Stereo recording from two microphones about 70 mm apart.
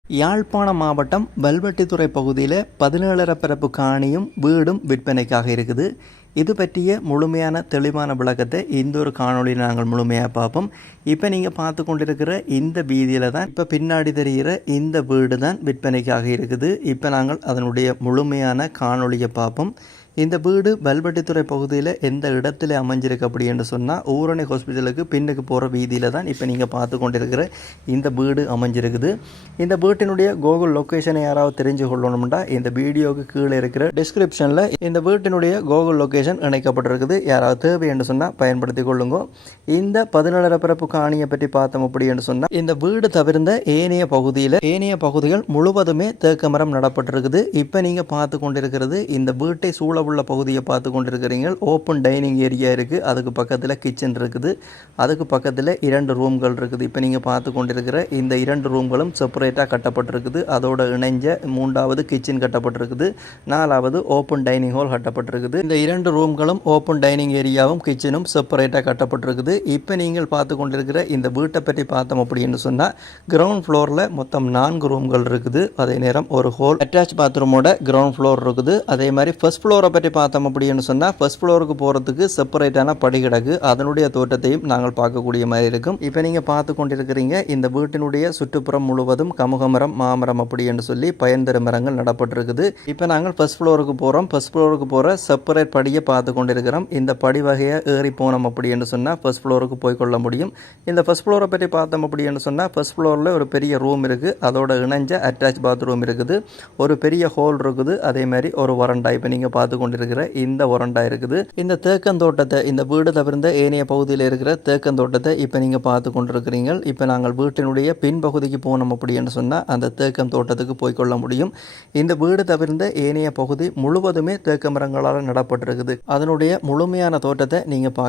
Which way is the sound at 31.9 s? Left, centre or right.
Centre.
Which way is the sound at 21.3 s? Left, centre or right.
Left.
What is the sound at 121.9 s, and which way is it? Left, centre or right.
Speech, left.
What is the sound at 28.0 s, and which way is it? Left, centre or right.
Speech, left.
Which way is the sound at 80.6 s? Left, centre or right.
Left.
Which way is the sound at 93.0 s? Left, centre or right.
Left.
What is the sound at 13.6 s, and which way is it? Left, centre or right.
Speech, left.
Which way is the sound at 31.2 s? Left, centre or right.
Left.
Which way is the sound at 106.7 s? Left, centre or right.
Left.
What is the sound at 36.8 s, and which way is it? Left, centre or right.
Speech, left.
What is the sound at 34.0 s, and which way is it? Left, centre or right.
Speech, left.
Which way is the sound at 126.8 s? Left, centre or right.
Left.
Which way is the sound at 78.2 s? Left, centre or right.
Left.